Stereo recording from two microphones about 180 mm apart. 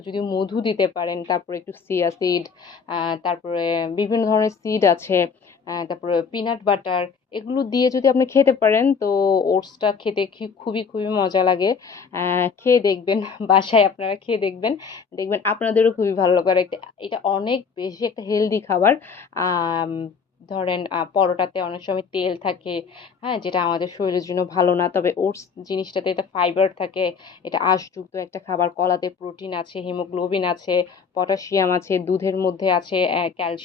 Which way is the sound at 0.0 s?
25° left (ahead or behind).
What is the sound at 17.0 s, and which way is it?
A woman's voice, 25° left (ahead or behind).